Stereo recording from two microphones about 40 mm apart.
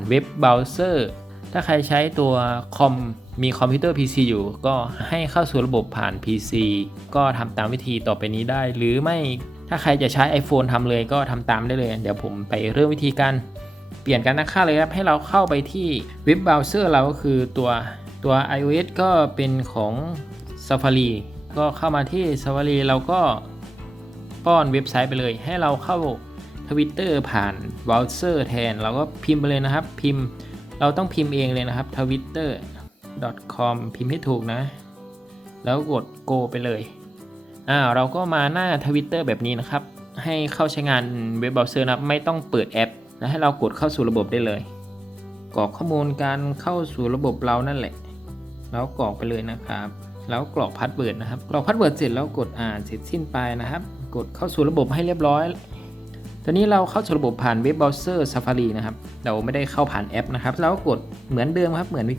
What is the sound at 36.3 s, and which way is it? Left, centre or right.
Speech, centre.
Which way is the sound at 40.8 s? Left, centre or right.
Centre.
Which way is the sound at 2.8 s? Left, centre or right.
Centre.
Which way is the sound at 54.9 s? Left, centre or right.
Centre.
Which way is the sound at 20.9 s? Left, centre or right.
Centre.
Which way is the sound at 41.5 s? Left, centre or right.
Centre.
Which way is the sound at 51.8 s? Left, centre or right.
Centre.